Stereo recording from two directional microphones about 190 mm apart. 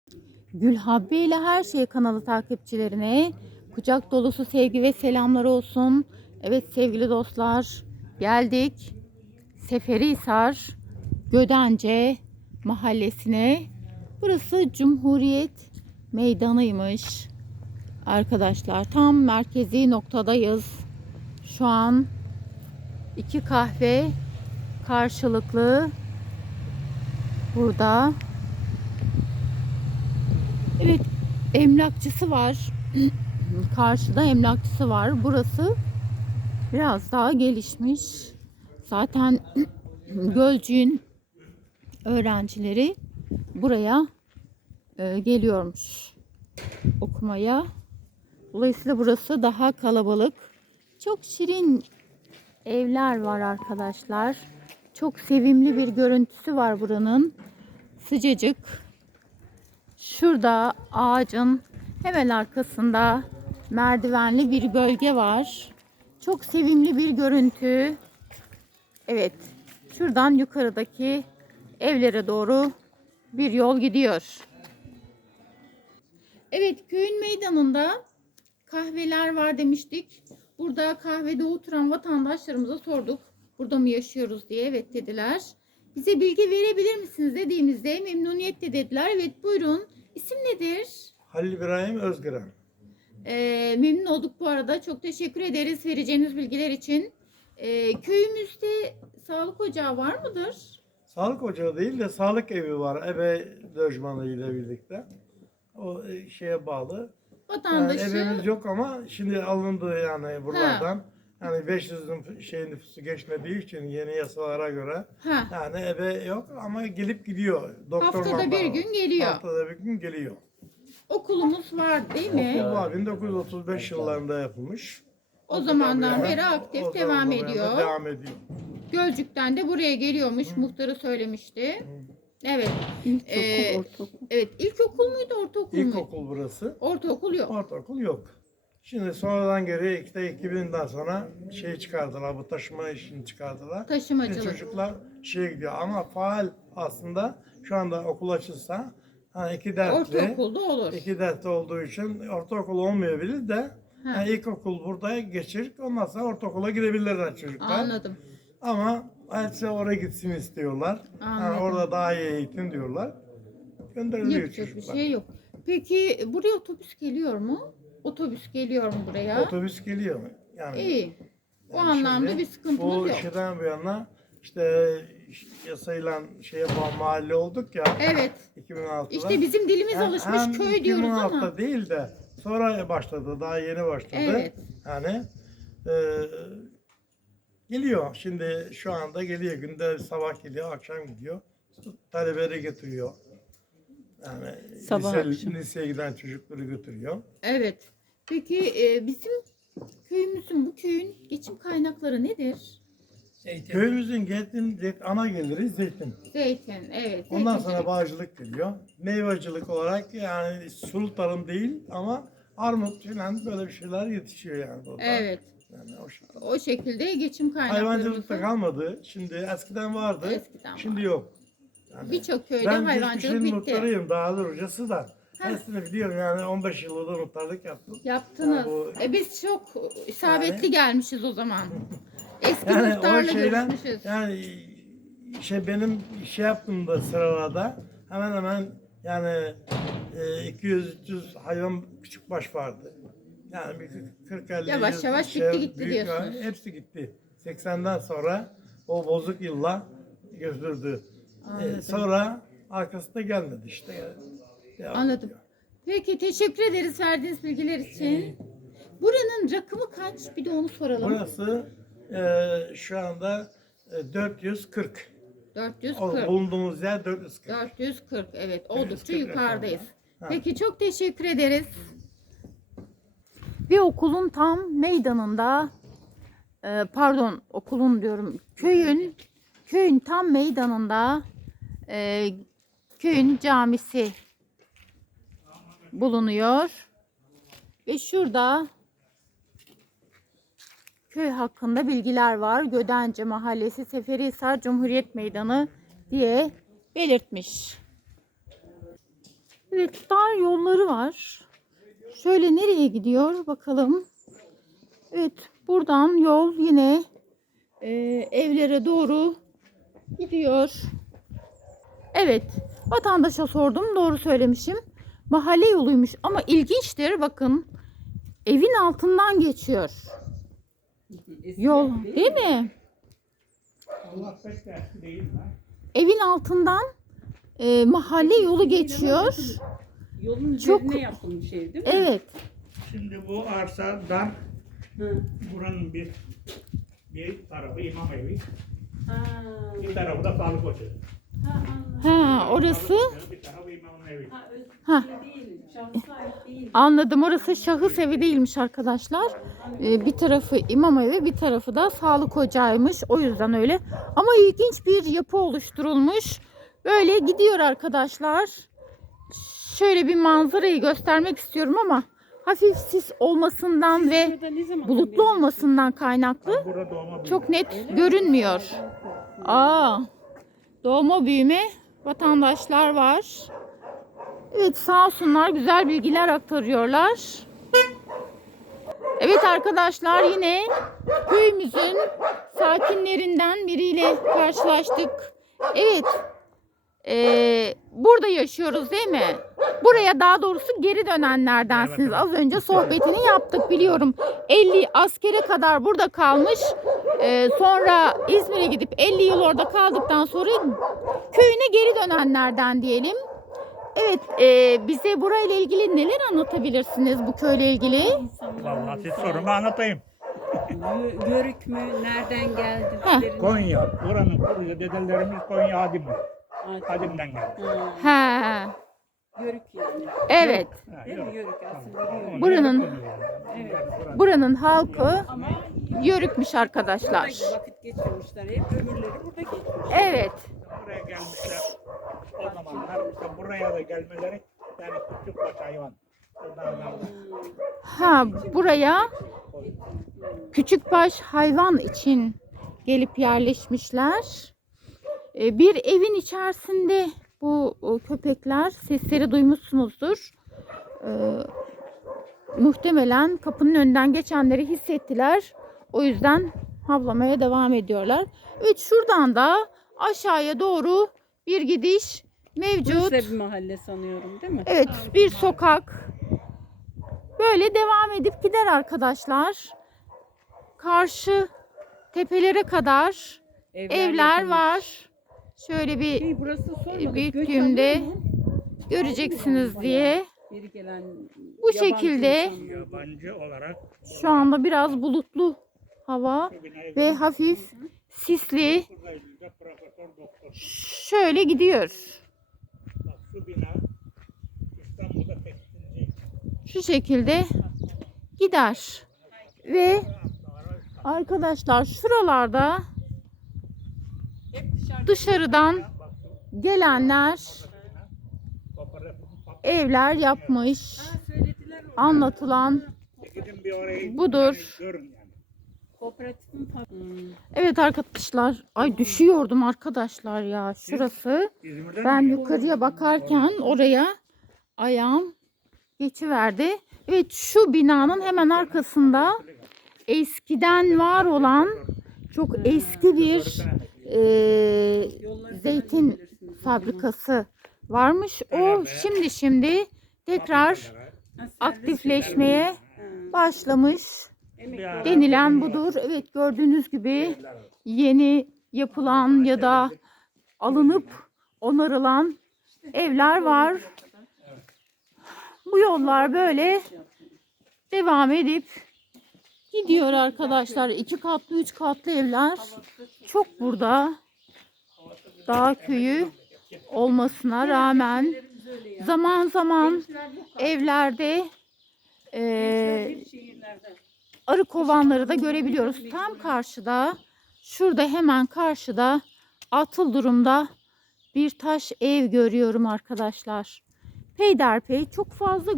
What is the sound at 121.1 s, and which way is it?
A woman's voice, 60° left (ahead or behind).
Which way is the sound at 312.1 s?
5° right (ahead or behind).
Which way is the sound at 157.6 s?
55° left (ahead or behind).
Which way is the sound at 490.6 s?
5° right (ahead or behind).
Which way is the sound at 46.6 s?
45° right (ahead or behind).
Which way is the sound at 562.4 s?
20° right (ahead or behind).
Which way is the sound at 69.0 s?
10° right (ahead or behind).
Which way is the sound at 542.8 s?
50° left (ahead or behind).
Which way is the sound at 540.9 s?
65° left (ahead or behind).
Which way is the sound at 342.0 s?
35° right (ahead or behind).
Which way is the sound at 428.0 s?
55° left (ahead or behind).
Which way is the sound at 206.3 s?
60° left (ahead or behind).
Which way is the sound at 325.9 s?
25° right (ahead or behind).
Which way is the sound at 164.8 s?
60° left (ahead or behind).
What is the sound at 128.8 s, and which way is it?
A woman's voice, 60° left (ahead or behind).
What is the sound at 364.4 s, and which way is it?
Speech, 40° left (ahead or behind).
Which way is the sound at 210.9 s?
Centre (ahead or behind).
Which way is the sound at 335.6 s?
55° right (ahead or behind).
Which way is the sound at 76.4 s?
45° left (ahead or behind).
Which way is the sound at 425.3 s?
30° left (ahead or behind).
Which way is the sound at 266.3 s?
5° right (ahead or behind).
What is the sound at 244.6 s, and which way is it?
Speech, 60° left (ahead or behind).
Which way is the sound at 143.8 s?
60° left (ahead or behind).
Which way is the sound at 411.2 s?
45° right (ahead or behind).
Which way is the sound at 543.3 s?
15° left (ahead or behind).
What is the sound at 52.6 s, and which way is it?
Speech, 5° right (ahead or behind).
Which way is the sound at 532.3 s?
10° left (ahead or behind).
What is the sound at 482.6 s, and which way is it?
Speech, 65° right (ahead or behind).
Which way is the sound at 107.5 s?
60° left (ahead or behind).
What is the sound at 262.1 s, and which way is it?
Speech, 10° left (ahead or behind).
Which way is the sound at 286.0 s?
5° right (ahead or behind).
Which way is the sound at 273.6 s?
10° right (ahead or behind).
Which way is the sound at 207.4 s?
20° left (ahead or behind).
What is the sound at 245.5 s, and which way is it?
Speech, 60° left (ahead or behind).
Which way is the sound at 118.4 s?
60° left (ahead or behind).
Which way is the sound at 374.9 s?
10° right (ahead or behind).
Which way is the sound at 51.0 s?
20° right (ahead or behind).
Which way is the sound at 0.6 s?
20° right (ahead or behind).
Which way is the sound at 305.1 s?
10° right (ahead or behind).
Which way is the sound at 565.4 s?
10° left (ahead or behind).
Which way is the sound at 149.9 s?
55° left (ahead or behind).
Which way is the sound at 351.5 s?
25° right (ahead or behind).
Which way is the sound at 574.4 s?
Centre (ahead or behind).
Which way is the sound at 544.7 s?
10° right (ahead or behind).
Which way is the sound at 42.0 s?
35° right (ahead or behind).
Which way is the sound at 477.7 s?
Centre (ahead or behind).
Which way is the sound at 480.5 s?
60° right (ahead or behind).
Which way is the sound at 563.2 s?
10° right (ahead or behind).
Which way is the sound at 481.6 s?
5° right (ahead or behind).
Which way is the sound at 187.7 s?
Centre (ahead or behind).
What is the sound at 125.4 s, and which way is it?
A woman's voice, 60° left (ahead or behind).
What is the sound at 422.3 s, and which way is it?
A child's voice, 5° right (ahead or behind).